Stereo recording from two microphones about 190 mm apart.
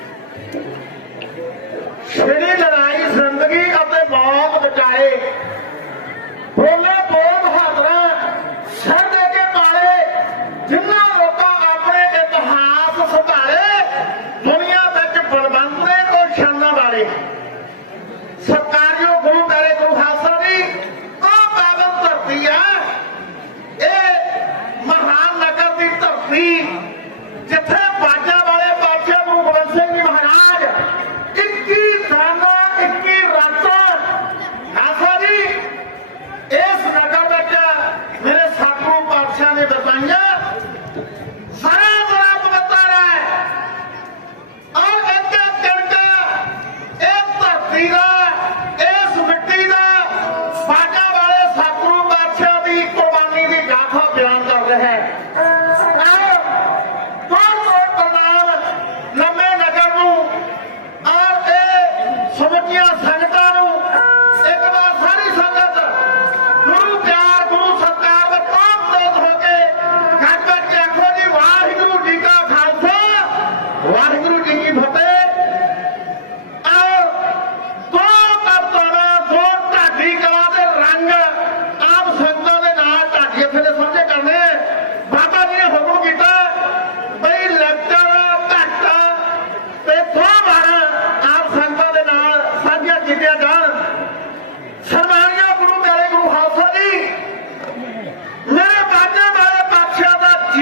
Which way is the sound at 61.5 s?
50° left (ahead or behind).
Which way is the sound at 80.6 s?
45° left (ahead or behind).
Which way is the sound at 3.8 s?
45° left (ahead or behind).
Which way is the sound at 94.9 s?
45° left (ahead or behind).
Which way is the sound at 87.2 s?
45° left (ahead or behind).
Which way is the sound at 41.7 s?
50° left (ahead or behind).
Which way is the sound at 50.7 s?
45° left (ahead or behind).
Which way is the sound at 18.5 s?
50° left (ahead or behind).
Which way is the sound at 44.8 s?
50° left (ahead or behind).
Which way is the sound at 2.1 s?
50° left (ahead or behind).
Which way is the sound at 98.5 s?
50° left (ahead or behind).